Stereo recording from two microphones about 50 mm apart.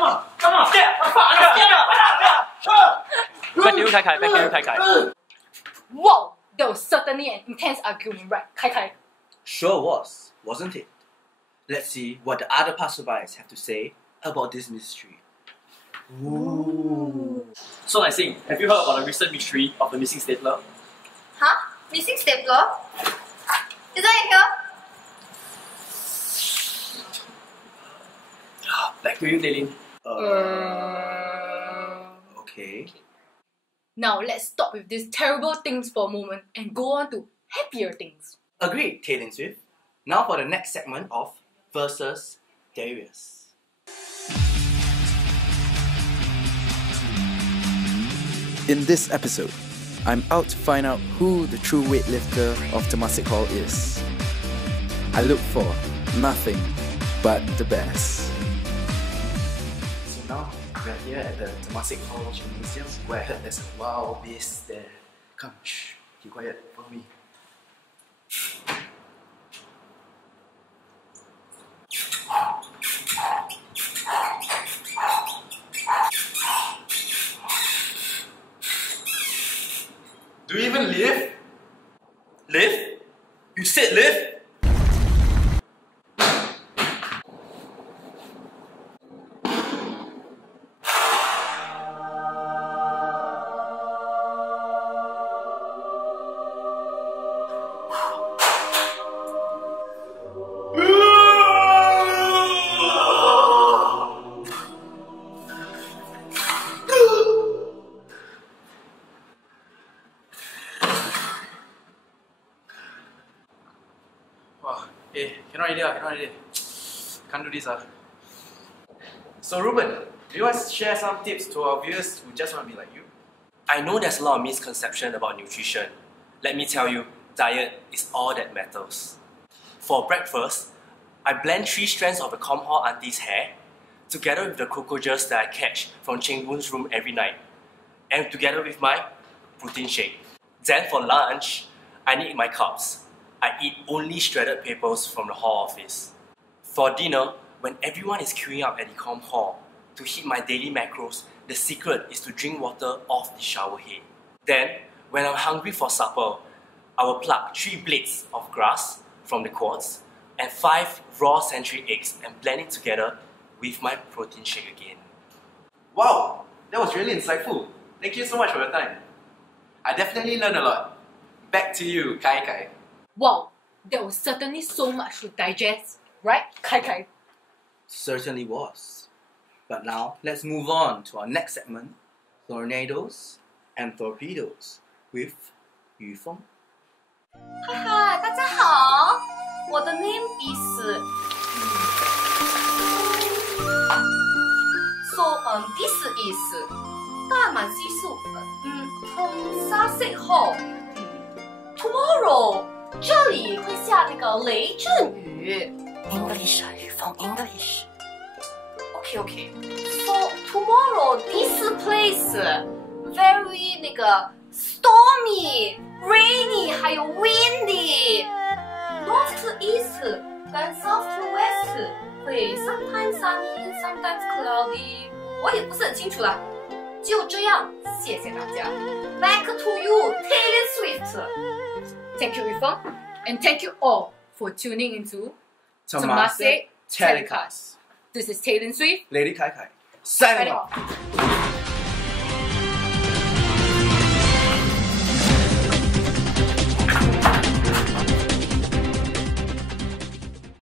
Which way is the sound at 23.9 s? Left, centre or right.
Centre.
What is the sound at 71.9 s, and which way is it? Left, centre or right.
Rodents, centre.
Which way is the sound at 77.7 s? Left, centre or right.
Centre.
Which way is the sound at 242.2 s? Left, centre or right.
Centre.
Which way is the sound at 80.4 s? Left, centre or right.
Centre.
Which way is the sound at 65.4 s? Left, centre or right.
Centre.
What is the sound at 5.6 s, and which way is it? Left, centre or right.
Bathtub, centre.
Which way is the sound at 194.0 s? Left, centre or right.
Centre.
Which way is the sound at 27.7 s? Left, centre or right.
Centre.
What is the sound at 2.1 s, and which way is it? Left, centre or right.
Battle cry, centre.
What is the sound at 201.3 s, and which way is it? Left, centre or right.
Music, centre.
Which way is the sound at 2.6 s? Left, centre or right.
Left.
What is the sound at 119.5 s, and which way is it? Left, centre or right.
A man's voice, centre.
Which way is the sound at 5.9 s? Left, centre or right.
Centre.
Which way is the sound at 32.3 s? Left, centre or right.
Centre.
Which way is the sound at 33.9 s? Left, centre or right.
Centre.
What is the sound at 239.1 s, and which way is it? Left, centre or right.
Speech, centre.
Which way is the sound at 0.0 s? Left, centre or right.
Centre.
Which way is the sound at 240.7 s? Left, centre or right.
Centre.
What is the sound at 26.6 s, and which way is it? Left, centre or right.
Spray, centre.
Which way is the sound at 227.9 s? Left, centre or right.
Centre.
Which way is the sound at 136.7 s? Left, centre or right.
Centre.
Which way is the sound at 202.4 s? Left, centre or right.
Centre.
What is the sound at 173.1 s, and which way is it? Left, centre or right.
A man's voice, centre.